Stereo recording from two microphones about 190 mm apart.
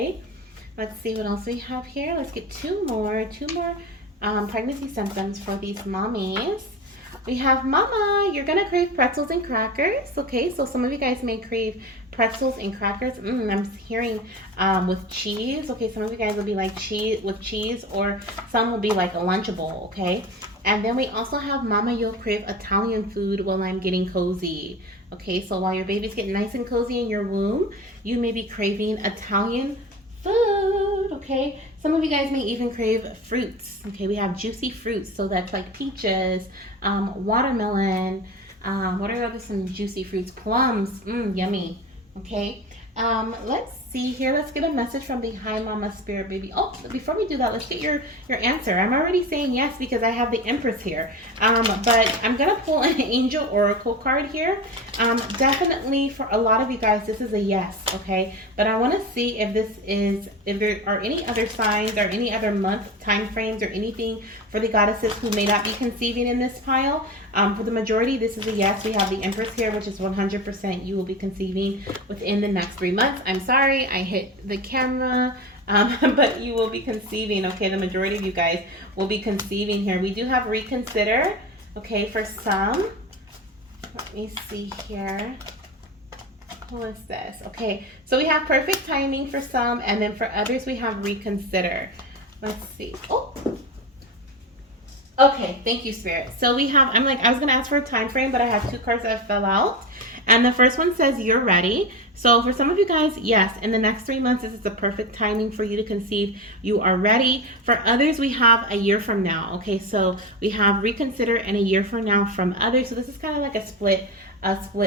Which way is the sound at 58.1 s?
50° right (ahead or behind).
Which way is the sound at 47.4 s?
45° right (ahead or behind).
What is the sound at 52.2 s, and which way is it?
A woman's voice, 45° right (ahead or behind).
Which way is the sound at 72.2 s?
55° right (ahead or behind).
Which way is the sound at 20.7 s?
50° right (ahead or behind).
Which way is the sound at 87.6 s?
50° right (ahead or behind).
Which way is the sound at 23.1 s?
50° right (ahead or behind).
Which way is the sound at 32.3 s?
45° right (ahead or behind).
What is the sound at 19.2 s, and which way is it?
Speech, 55° right (ahead or behind).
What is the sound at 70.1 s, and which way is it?
A woman's voice, 50° right (ahead or behind).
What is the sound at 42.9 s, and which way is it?
A woman's voice, 40° right (ahead or behind).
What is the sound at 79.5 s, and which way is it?
A woman's voice, 50° right (ahead or behind).